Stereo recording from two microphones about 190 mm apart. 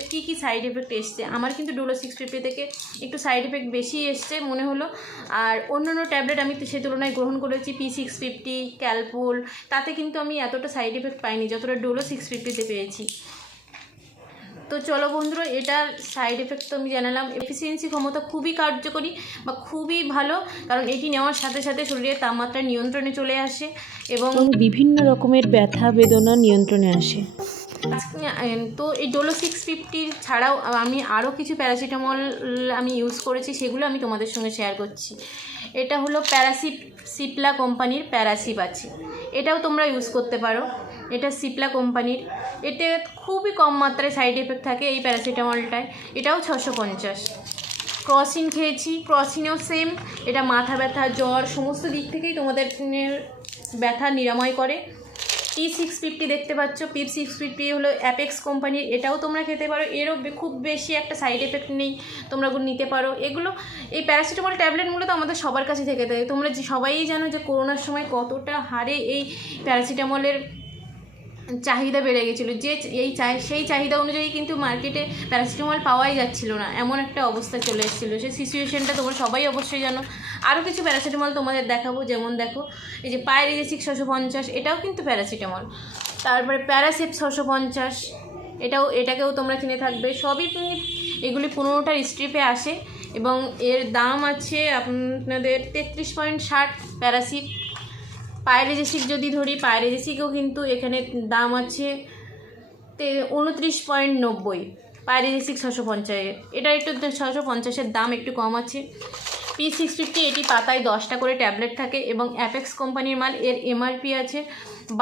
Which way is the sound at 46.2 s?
5° right (ahead or behind).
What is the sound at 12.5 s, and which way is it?
Speech, 15° left (ahead or behind).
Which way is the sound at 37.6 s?
Centre (ahead or behind).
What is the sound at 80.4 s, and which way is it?
A woman's voice, centre (ahead or behind).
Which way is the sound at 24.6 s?
35° right (ahead or behind).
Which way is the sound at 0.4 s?
Centre (ahead or behind).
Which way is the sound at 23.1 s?
Centre (ahead or behind).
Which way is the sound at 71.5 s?
Centre (ahead or behind).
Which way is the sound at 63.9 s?
Centre (ahead or behind).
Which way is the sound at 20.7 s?
5° left (ahead or behind).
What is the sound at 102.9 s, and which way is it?
A woman's voice, 10° left (ahead or behind).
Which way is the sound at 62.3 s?
Centre (ahead or behind).